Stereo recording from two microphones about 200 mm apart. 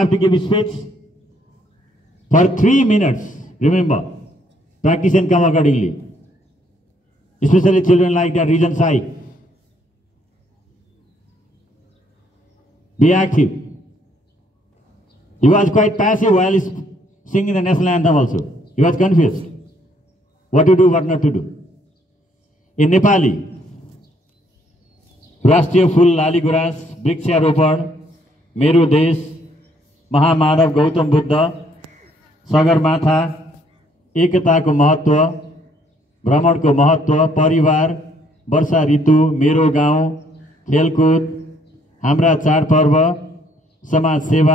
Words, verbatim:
have to give speech for three minutes. Remember, practice and come accordingly. Especially children like that, reason shy. Be active. He was quite passive while singing the national anthem also. He was confused. What to do, what not to do. In Nepali, Rashtriya Phul Lali Guras, Vriksharopan, Meru Desh, Mahamanav Gautam Buddha, Sagarmatha, Ekata ko Mahatva, Brahman ko Mahatva, Parivar, Barsa Ritu, Mero Gaon, Khelkut, Hamra Chad Parva, Samaj Seva.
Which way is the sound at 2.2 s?
40° left (ahead or behind).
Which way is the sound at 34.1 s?
40° left (ahead or behind).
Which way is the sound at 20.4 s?
40° left (ahead or behind).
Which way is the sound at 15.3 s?
40° left (ahead or behind).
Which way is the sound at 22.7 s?
40° left (ahead or behind).